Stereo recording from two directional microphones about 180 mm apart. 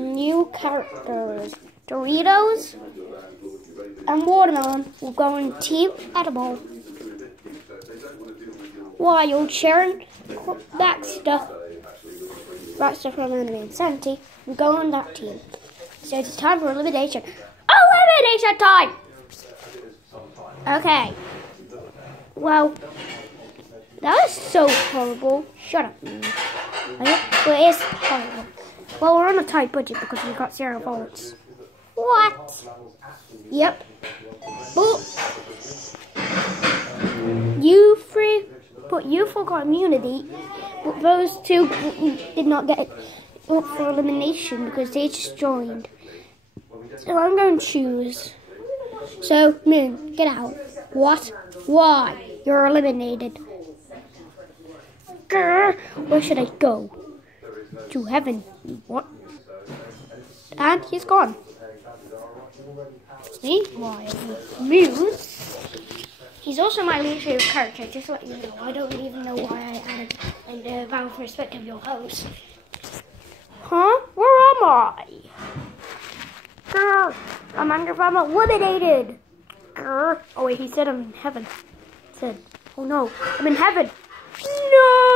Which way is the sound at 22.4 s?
5° left (ahead or behind).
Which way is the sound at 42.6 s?
20° right (ahead or behind).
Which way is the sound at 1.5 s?
15° right (ahead or behind).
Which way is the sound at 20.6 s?
20° right (ahead or behind).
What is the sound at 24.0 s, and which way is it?
Speech, centre (ahead or behind).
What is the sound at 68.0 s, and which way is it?
Speech, 20° right (ahead or behind).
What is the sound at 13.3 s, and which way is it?
Speech, 20° right (ahead or behind).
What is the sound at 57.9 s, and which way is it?
A woman's voice, centre (ahead or behind).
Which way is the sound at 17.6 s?
5° left (ahead or behind).